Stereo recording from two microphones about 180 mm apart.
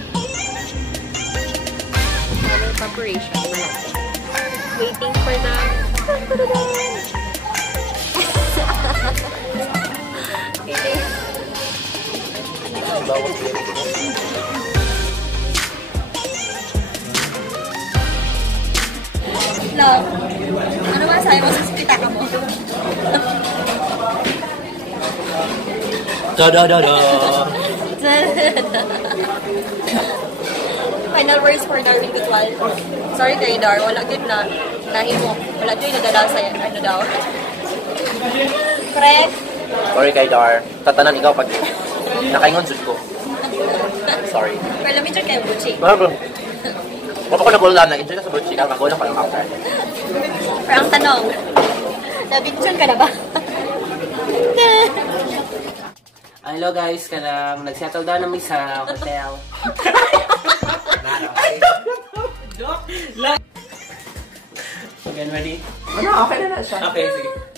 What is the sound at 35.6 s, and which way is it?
Speech, 5° left (ahead or behind).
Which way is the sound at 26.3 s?
30° right (ahead or behind).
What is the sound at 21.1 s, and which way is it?
Chatter, 60° right (ahead or behind).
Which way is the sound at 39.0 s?
35° left (ahead or behind).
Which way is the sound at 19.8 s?
50° right (ahead or behind).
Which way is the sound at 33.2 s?
5° left (ahead or behind).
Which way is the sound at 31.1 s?
40° left (ahead or behind).